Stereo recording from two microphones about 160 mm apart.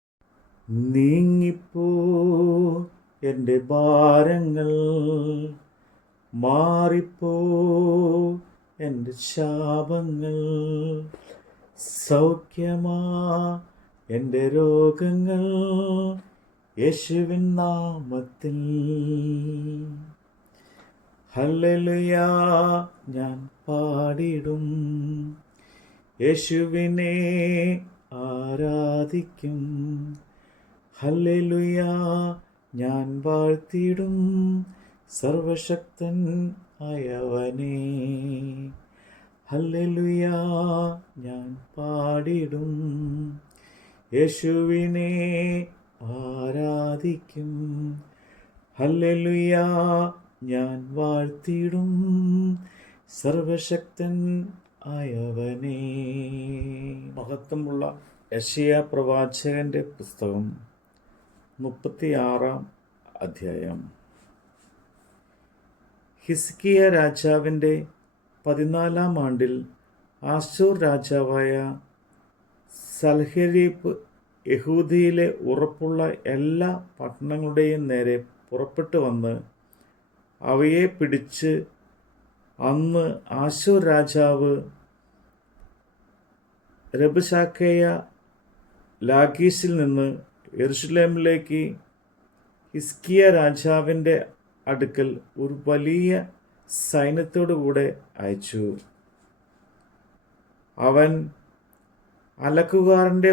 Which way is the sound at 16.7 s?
60° left (ahead or behind).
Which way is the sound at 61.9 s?
60° left (ahead or behind).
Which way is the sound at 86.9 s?
60° left (ahead or behind).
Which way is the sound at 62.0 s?
60° left (ahead or behind).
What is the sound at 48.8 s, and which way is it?
Speech, 55° left (ahead or behind).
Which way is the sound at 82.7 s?
60° left (ahead or behind).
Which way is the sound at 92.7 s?
65° left (ahead or behind).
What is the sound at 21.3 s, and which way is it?
Mantra, 55° left (ahead or behind).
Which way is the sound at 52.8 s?
55° left (ahead or behind).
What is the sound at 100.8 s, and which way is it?
Speech, 60° left (ahead or behind).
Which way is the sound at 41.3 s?
55° left (ahead or behind).